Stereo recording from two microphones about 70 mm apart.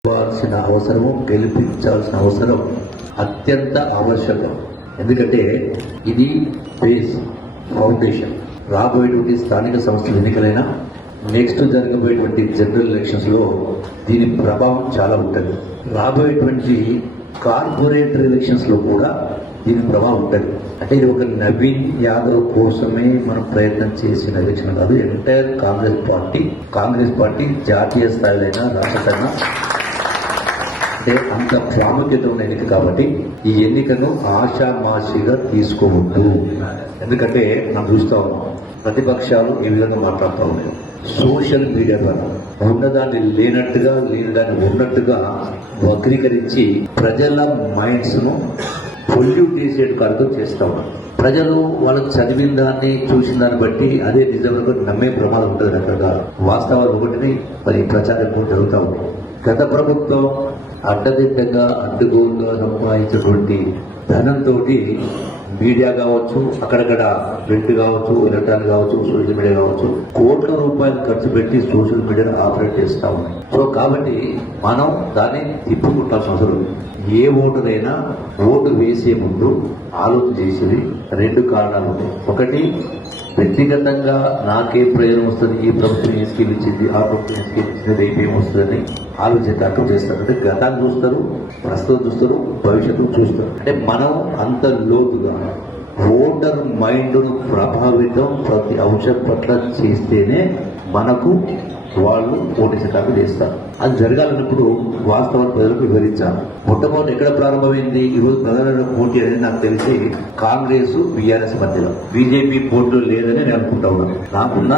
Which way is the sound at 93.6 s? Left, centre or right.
Left.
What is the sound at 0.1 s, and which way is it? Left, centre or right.
A man's voice, left.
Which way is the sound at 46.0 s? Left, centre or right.
Left.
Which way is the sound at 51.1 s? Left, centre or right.
Left.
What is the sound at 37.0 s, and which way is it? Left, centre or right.
A man's voice, left.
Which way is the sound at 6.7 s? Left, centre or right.
Left.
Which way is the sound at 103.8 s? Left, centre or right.
Left.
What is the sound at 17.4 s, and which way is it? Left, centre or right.
A man's voice, left.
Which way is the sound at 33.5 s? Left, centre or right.
Left.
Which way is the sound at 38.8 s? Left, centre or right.
Left.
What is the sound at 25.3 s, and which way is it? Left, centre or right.
A man's voice, left.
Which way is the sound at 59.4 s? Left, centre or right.
Left.